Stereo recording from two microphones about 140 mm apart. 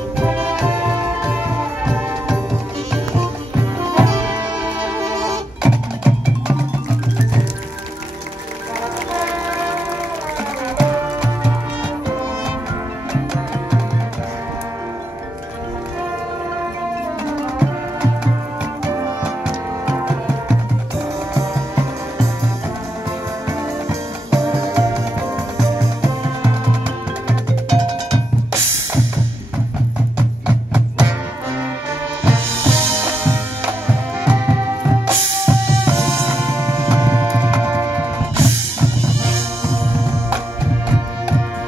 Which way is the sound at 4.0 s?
20° right (ahead or behind).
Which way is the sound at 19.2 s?
10° right (ahead or behind).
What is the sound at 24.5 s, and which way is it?
Music, 25° right (ahead or behind).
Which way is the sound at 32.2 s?
15° right (ahead or behind).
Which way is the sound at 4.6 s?
10° right (ahead or behind).